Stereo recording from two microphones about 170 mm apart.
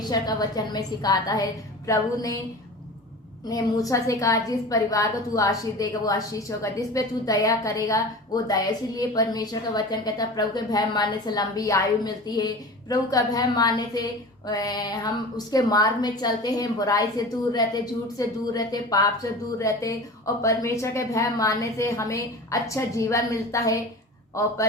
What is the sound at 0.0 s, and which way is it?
A woman's voice, 25° left (ahead or behind).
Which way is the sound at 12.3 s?
20° left (ahead or behind).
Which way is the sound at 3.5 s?
20° left (ahead or behind).